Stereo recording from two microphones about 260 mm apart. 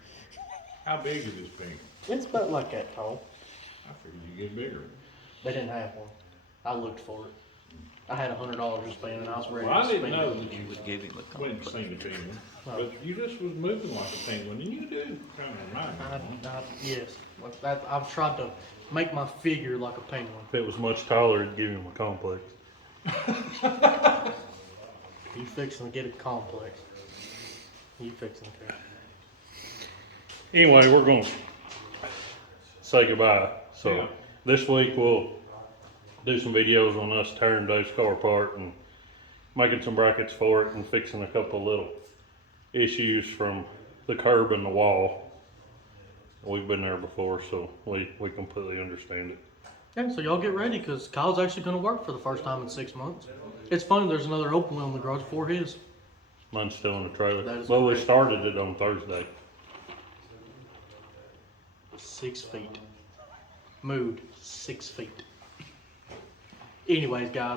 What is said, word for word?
How big is this pig? It's about like that tall. I figured you'd get bigger. They didn't have one. I looked for it. I had a hundred dollars to spend, and I was ready well, to spend it. I didn't know that you would give him a went and seen a penguin, oh. but you just was moving like a penguin, and you do kind of remind me. I, I, yes, like that, I've tried to make my figure like a penguin. If it was much taller, it'd give him a complex. You fixing to get a complex. You fixing to. Anyway, we're going to say goodbye. So yeah. This week we'll do some videos on us tearing Dave's car apart and making some brackets for it and fixing a couple little issues from the curb and the wall. We've been there before, so we, we completely understand it. Yeah, so y'all get ready because Kyle's actually going to work for the first time in six months. It's funny, there's another open wheel in the garage for his. Mine's still in the trailer. Well, correct. We started it on Thursday. Six feet. Moved six feet. Anyways, guys.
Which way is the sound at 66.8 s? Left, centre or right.
Centre.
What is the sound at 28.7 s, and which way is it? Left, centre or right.
Speech, right.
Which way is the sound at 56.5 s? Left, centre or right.
Centre.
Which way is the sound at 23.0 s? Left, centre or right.
Left.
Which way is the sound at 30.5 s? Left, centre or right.
Right.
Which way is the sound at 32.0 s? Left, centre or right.
Centre.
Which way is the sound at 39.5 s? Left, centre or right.
Centre.